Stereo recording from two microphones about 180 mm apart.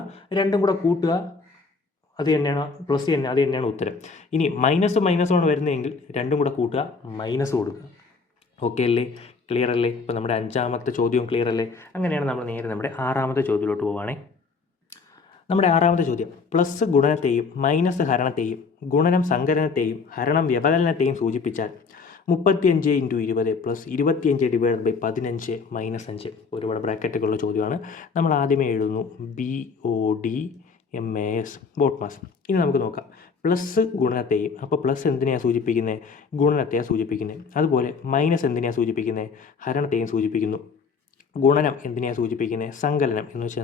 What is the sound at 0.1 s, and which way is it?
Speech, 25° left (ahead or behind).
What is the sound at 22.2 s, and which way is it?
Speech, 50° left (ahead or behind).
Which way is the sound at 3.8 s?
40° left (ahead or behind).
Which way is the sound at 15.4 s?
35° left (ahead or behind).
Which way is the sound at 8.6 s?
35° left (ahead or behind).